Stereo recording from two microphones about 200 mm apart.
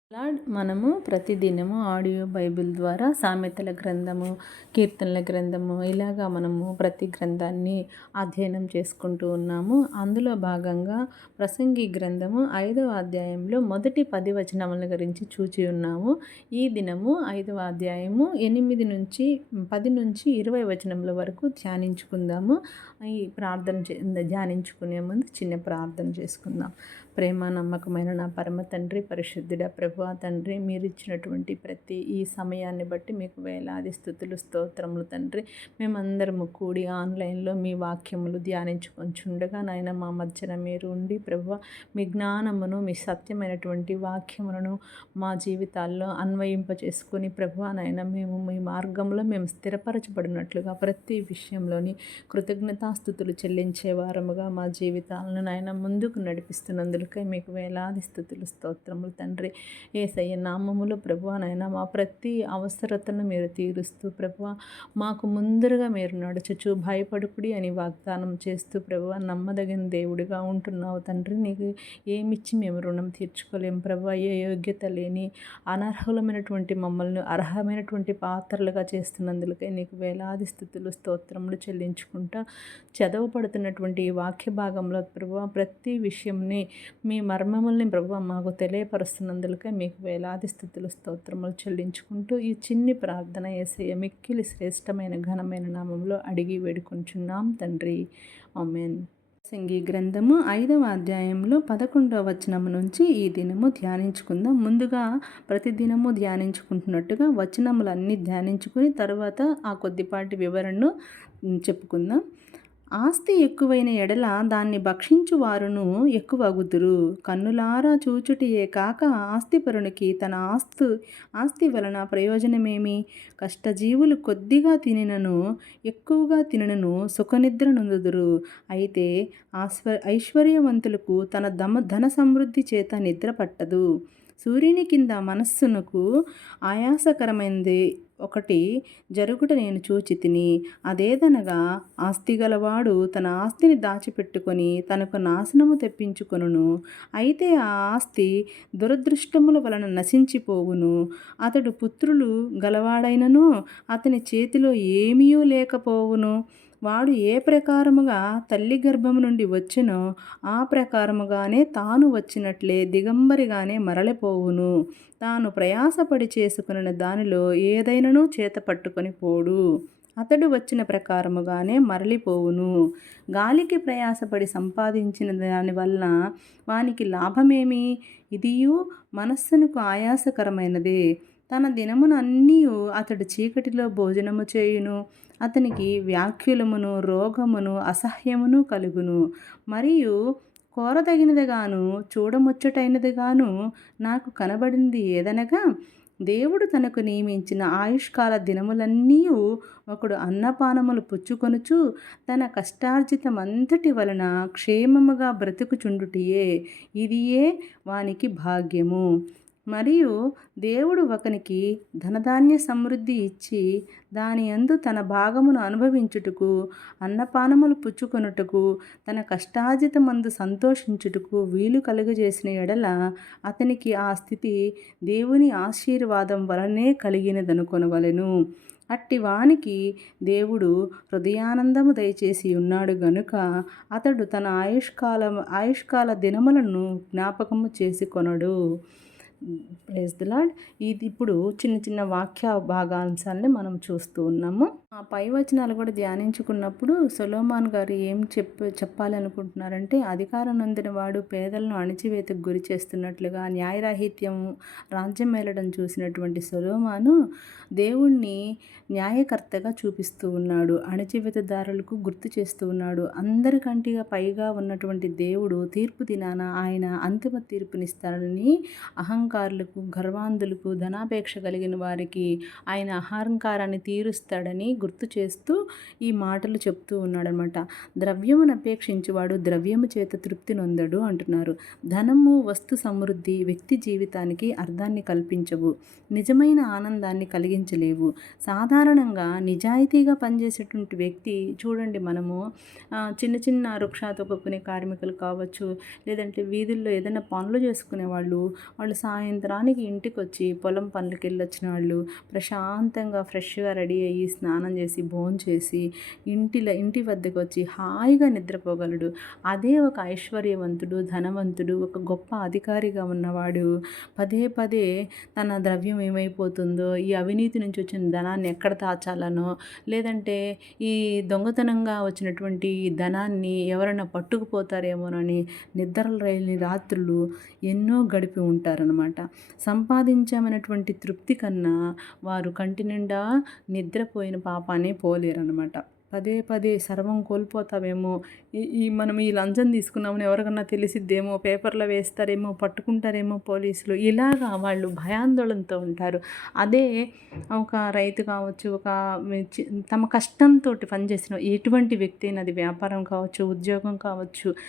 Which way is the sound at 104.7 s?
5° left (ahead or behind).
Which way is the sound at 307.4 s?
25° left (ahead or behind).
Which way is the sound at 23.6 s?
10° left (ahead or behind).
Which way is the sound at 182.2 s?
5° left (ahead or behind).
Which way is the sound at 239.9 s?
20° left (ahead or behind).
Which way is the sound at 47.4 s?
5° left (ahead or behind).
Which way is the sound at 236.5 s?
15° left (ahead or behind).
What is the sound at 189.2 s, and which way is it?
Speech, 15° left (ahead or behind).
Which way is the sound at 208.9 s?
5° left (ahead or behind).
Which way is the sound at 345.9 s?
15° left (ahead or behind).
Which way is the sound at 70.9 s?
10° left (ahead or behind).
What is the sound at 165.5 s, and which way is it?
Speech, 20° left (ahead or behind).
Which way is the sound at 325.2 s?
15° left (ahead or behind).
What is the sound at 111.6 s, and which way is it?
A woman's voice, 20° left (ahead or behind).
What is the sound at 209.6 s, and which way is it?
Speech, 15° left (ahead or behind).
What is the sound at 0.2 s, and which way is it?
Speech, 5° left (ahead or behind).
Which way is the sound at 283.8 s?
15° left (ahead or behind).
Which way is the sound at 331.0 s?
10° left (ahead or behind).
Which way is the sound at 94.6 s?
10° left (ahead or behind).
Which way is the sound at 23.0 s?
10° left (ahead or behind).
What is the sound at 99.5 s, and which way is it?
A woman's voice, 15° left (ahead or behind).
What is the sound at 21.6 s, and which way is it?
Speech, 25° left (ahead or behind).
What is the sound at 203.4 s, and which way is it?
A woman's voice, 5° left (ahead or behind).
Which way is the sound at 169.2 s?
20° left (ahead or behind).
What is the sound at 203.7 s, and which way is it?
Speech, 15° left (ahead or behind).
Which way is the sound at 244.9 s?
15° left (ahead or behind).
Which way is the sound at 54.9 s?
10° left (ahead or behind).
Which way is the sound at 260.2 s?
15° left (ahead or behind).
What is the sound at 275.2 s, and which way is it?
Speech, 20° left (ahead or behind).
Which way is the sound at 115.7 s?
5° left (ahead or behind).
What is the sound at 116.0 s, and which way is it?
A woman's voice, 15° left (ahead or behind).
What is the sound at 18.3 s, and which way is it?
Speech, 25° left (ahead or behind).